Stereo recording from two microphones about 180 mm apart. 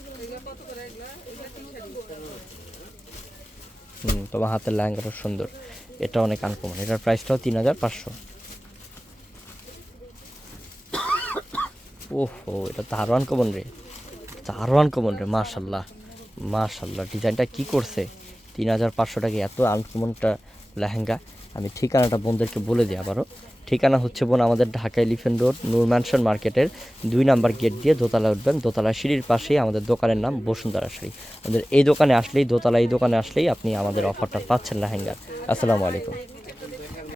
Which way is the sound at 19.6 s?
15° left (ahead or behind).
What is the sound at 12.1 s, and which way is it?
Speech, 10° left (ahead or behind).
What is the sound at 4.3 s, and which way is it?
Speech, 10° left (ahead or behind).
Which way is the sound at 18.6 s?
Centre (ahead or behind).